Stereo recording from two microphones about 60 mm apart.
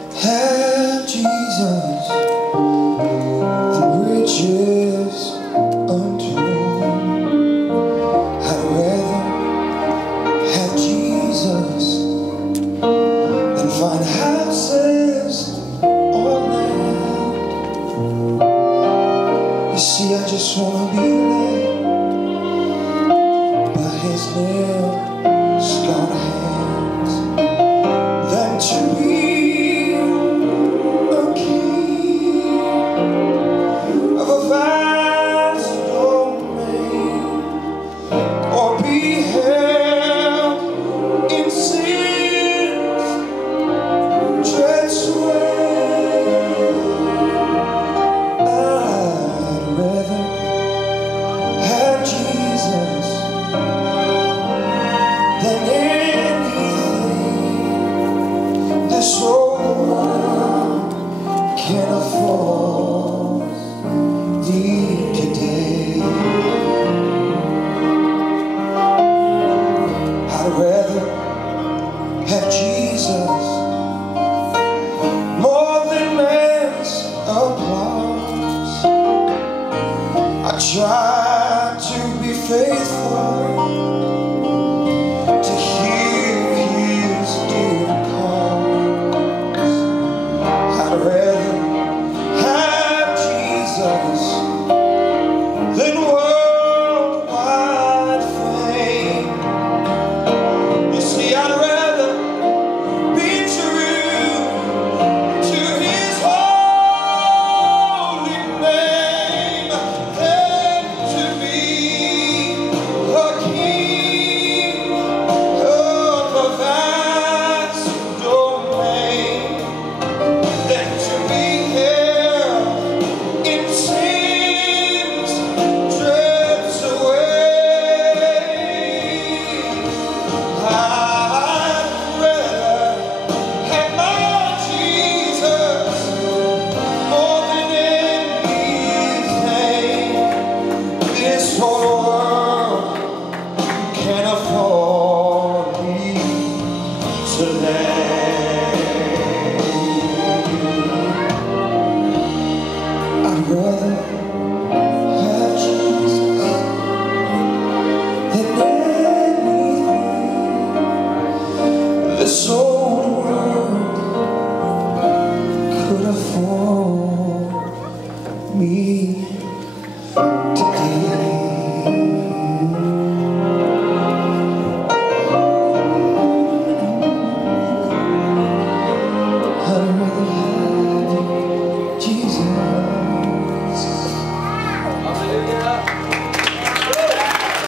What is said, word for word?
Have Jesus, the riches untold. I'd rather have Jesus than find houses on land. You see, I just wanna be led by His nail-scarred hands, than to be a king of a vast domain, or be held in sin's dread sway. I'd rather have Jesus than anything this old world can afford thee today. I'd rather have Jesus more than man's applause. I try to be faithful to hear His dear calls. I'd rather have Jesus than worldwide fame. You see, I'd rather be true to His holy name than to be a king of a vast domain, than to be held in sin's dread sway. I'd rather have my Jesus more than anything this whole world can afford me today. I'd rather have Jesus than anything this whole world could afford me today. I'd rather have Jesus.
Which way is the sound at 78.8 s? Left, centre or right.
Right.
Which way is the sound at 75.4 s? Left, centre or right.
Right.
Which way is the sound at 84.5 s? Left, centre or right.
Centre.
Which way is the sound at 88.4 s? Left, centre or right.
Right.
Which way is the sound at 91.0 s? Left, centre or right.
Right.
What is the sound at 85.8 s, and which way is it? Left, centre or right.
Music, right.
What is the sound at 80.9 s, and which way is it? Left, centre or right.
Music, right.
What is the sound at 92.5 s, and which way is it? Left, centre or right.
Music, right.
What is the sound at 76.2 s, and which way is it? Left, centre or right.
Music, right.